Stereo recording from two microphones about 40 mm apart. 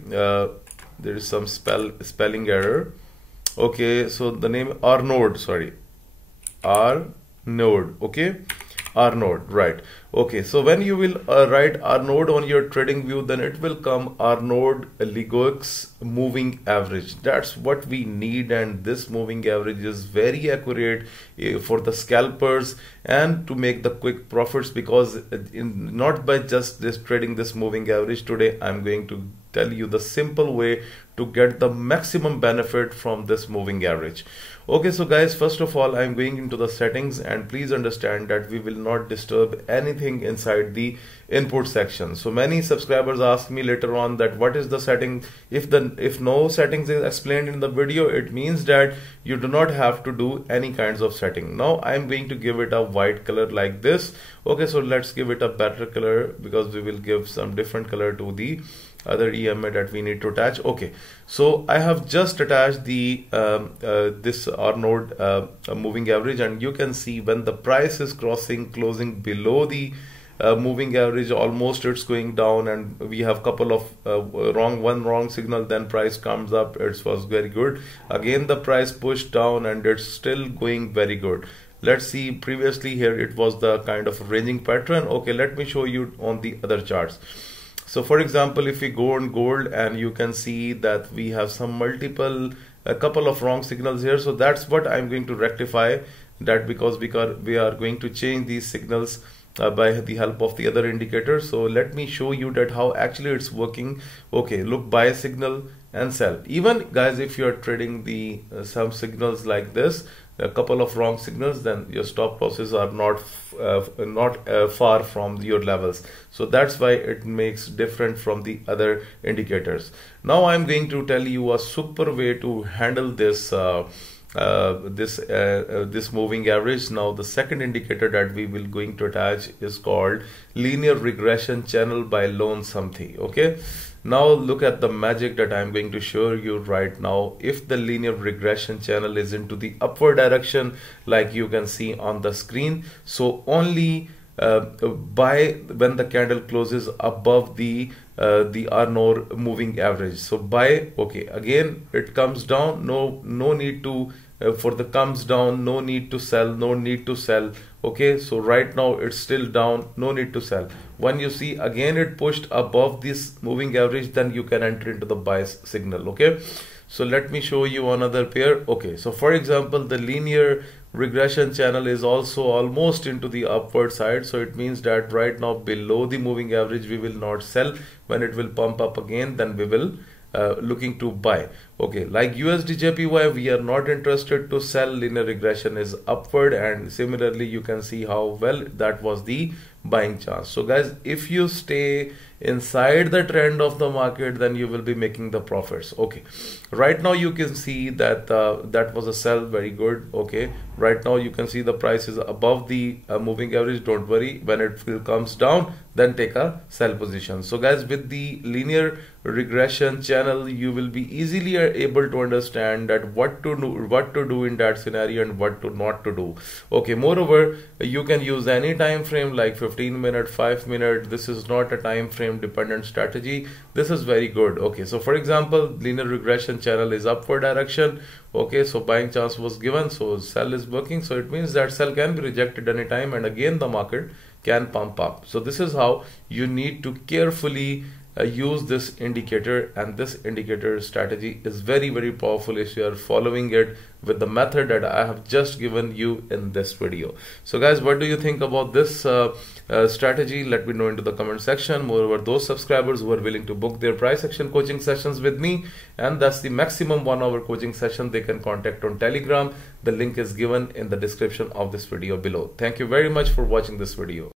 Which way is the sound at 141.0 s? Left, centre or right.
Left.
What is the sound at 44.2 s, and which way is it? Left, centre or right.
A man's voice, centre.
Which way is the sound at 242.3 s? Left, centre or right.
Centre.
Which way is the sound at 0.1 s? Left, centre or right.
Centre.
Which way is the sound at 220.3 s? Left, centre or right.
Centre.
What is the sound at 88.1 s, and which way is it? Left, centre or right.
Speech, left.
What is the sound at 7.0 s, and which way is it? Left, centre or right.
Speech, centre.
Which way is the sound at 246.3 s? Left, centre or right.
Left.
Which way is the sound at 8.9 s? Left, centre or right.
Centre.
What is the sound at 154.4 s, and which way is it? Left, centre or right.
Speech, centre.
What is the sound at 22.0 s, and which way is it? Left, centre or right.
Speech, centre.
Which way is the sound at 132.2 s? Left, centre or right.
Left.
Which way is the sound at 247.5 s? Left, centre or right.
Centre.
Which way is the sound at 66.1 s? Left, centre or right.
Centre.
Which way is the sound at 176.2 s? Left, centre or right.
Centre.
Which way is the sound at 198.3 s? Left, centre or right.
Centre.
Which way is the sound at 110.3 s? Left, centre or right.
Centre.